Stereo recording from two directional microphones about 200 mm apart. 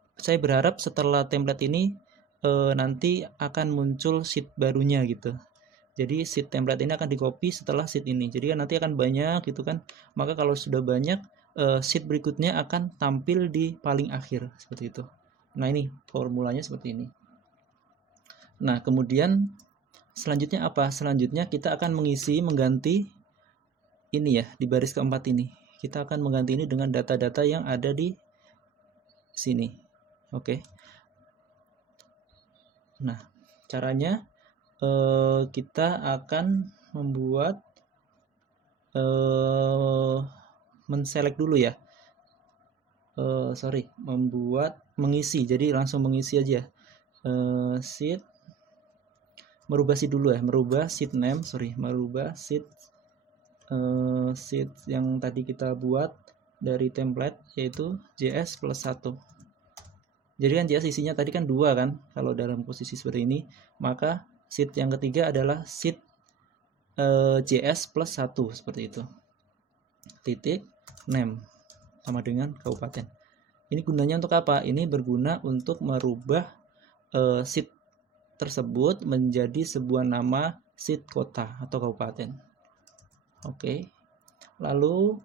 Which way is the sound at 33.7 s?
50° right (ahead or behind).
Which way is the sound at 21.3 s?
50° right (ahead or behind).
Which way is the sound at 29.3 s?
50° right (ahead or behind).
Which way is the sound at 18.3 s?
50° right (ahead or behind).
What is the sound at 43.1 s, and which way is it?
Speech, 50° right (ahead or behind).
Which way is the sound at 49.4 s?
50° right (ahead or behind).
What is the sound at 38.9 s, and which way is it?
Speech, 50° right (ahead or behind).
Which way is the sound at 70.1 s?
50° right (ahead or behind).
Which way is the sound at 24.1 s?
50° right (ahead or behind).